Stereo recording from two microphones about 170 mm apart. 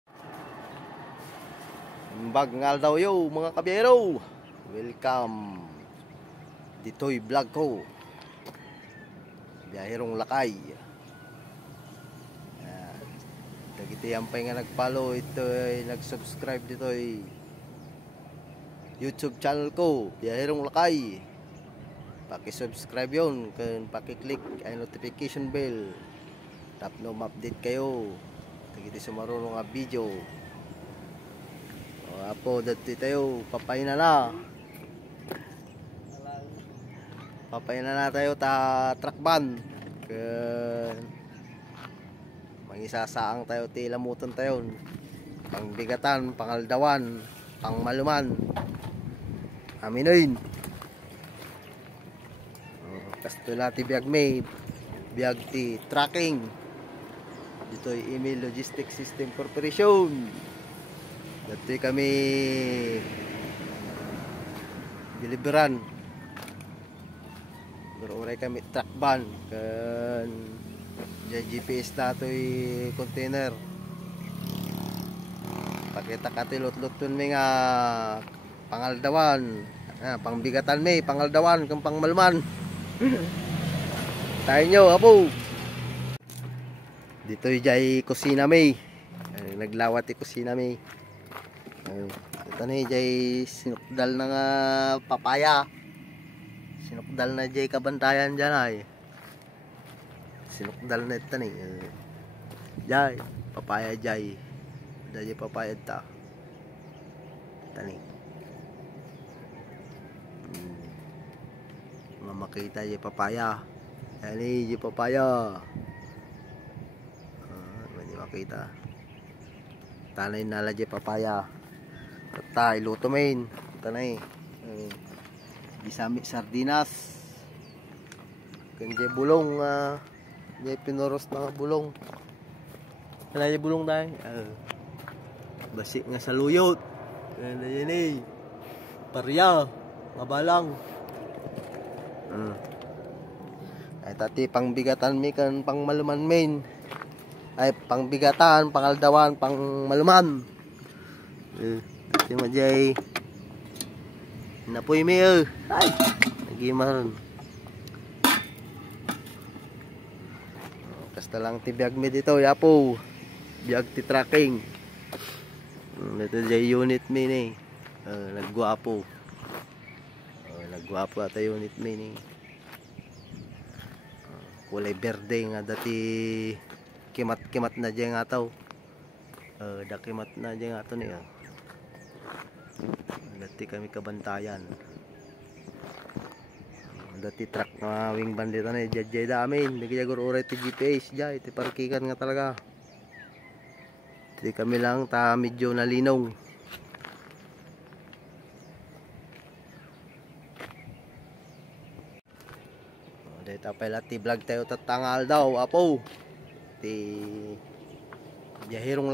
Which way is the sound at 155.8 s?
25° right (ahead or behind).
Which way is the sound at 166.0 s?
5° right (ahead or behind).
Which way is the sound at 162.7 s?
Centre (ahead or behind).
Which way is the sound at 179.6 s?
5° left (ahead or behind).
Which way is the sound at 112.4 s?
5° right (ahead or behind).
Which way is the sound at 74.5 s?
45° left (ahead or behind).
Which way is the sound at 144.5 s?
Centre (ahead or behind).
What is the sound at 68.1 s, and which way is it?
Speech, 5° left (ahead or behind).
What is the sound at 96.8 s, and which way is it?
Speech, 5° left (ahead or behind).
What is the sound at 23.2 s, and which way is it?
Speech, centre (ahead or behind).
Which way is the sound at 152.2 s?
15° right (ahead or behind).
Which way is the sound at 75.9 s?
5° right (ahead or behind).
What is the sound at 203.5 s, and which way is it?
Speech, centre (ahead or behind).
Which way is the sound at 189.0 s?
10° right (ahead or behind).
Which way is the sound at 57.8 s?
5° left (ahead or behind).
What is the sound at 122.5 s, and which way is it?
Speech, centre (ahead or behind).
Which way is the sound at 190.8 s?
Centre (ahead or behind).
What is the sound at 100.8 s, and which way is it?
Speech, 15° right (ahead or behind).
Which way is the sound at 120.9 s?
20° right (ahead or behind).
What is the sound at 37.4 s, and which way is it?
Speech, 5° left (ahead or behind).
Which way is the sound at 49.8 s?
15° right (ahead or behind).